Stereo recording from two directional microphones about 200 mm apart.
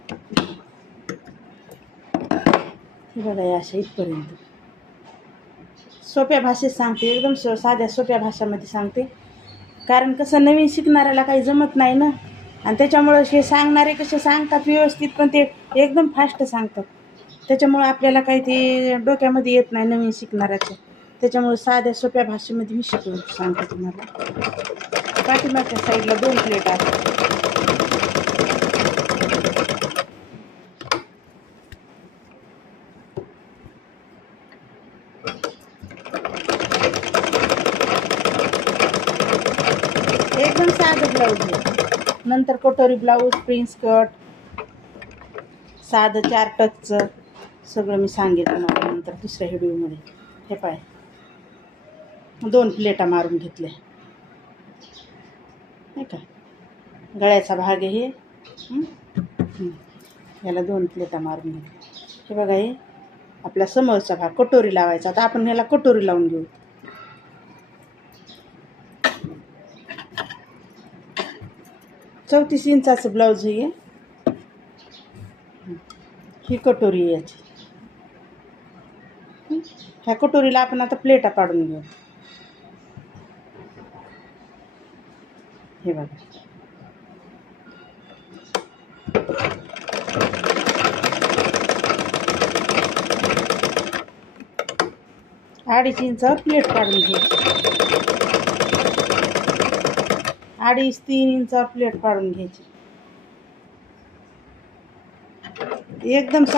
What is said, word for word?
बघा या अशा इथपर्यंत. सोप्या भाषेत सांगते, एकदम स साध्या सोप्या भाषेमध्ये सांगते, कारण कसं नवीन शिकणाऱ्याला काही जमत नाही ना, आणि त्याच्यामुळं हे सांगणारे कसे सांगतात व्यवस्थित, पण ते एकदम फास्ट सांगतात, त्याच्यामुळं आपल्याला काही ते डोक्यामध्ये येत नाही नवीन शिकणाऱ्याचं. त्याच्यामुळं साध्या सोप्या भाषेमध्ये मी शिकवून सांगते तुम्हाला. पाठीमागच्या साईडला दोन प्लेट आहेत. एकदम साधं ब्लाऊज आहे. नंतर कटोरी ब्लाऊज, प्रिन्स कट, साधं चार टचचं सगळं मी सांगेन तुम्हाला नंतर दुसऱ्या व्हिडिओमध्ये. हे पाय दोन प्लेटा मारून घेतल्या नाही का, गळ्याचा भाग आहे हे, याला दोन प्लेटा मारून घेतल्या. हे बघा हे आपला समोरचा भाग कटोरी लावायचा. आता आपण ह्याला कटोरी लावून घेऊ. चौतीस इंचाचं ब्लाऊज आहे, ही कटोरी आहे याची. ह्या कटोरीला आपण आता प्लेटा पाडून घेऊ. हे बघा अडीच इंचावर प्लेट पाडून घ्यायची. अडीच तीन इंचावर प्लेट पाडून घ्यायची. एकदम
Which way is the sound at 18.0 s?
30° left (ahead or behind).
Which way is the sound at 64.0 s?
30° left (ahead or behind).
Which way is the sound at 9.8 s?
35° left (ahead or behind).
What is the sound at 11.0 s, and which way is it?
A woman's voice, 35° left (ahead or behind).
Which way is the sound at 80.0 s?
30° left (ahead or behind).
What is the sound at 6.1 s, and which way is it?
Speech, 30° left (ahead or behind).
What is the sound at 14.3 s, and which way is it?
A woman's voice, 15° right (ahead or behind).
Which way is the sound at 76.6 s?
35° left (ahead or behind).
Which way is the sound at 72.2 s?
10° right (ahead or behind).